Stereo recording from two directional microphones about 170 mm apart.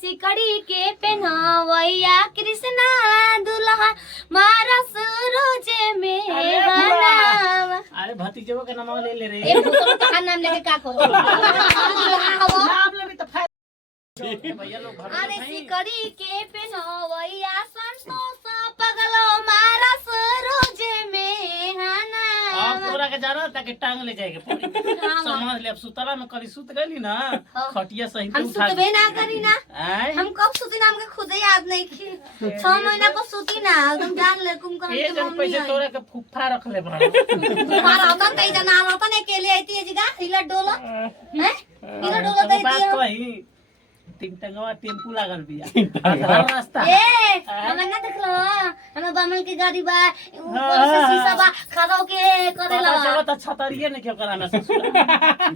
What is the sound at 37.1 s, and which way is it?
Speech, 45° left (ahead or behind).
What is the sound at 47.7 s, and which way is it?
A woman's voice, 10° right (ahead or behind).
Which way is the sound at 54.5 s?
45° left (ahead or behind).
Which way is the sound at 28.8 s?
10° right (ahead or behind).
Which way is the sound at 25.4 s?
Centre (ahead or behind).